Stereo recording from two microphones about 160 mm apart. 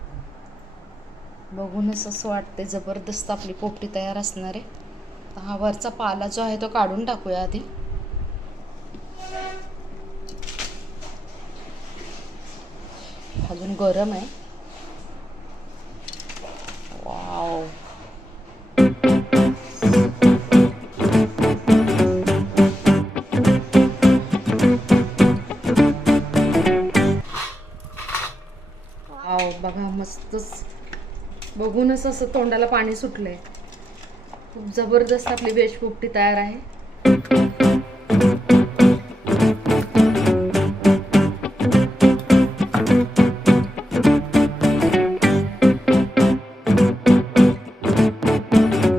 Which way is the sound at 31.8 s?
75° right (ahead or behind).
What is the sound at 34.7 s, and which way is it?
Speech, 85° right.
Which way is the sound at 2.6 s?
5° right (ahead or behind).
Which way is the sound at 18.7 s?
Centre (ahead or behind).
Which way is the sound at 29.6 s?
65° right (ahead or behind).